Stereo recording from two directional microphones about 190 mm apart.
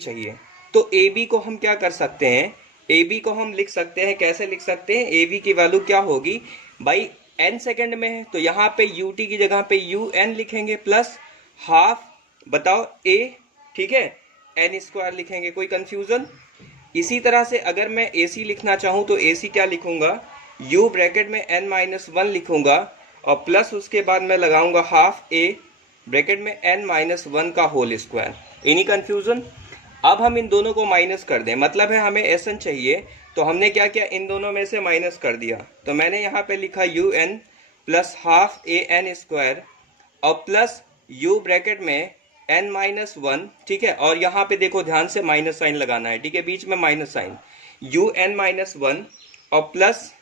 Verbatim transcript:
चाहिए। तो A B को हम क्या कर सकते हैं, ए बी को हम लिख सकते हैं, कैसे लिख सकते हैं, ए बी की वैल्यू क्या होगी भाई, एन सेकंड में है तो यहाँ पे यू टी की जगह पे यू एन लिखेंगे प्लस हाफ बताओ ए, ठीक है, एन स्क्वायर लिखेंगे, कोई कंफ्यूजन। इसी तरह से अगर मैं ए सी लिखना चाहूँ तो ए सी क्या लिखूंगा, u ब्रैकेट में n माइनस वन लिखूंगा और प्लस उसके बाद मैं लगाऊंगा हाफ a ब्रैकेट में n माइनस वन का होल स्क्वायर। Any confusion. अब हम इन दोनों को माइनस कर दें, मतलब है हमें एस एन चाहिए, तो हमने क्या किया, इन दोनों में से माइनस कर दिया। तो मैंने यहाँ पे लिखा you N plus half A N square और प्लस u ब्रैकेट में n माइनस वन, ठीक है, और यहाँ पे देखो ध्यान से माइनस साइन लगाना है, ठीक है, बीच में minus sign, you N minus one और प्लस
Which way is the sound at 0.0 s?
30° right (ahead or behind).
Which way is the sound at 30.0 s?
25° right (ahead or behind).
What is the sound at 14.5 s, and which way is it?
Speech, 35° right (ahead or behind).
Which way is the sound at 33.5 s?
35° right (ahead or behind).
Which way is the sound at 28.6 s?
20° right (ahead or behind).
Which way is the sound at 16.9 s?
35° right (ahead or behind).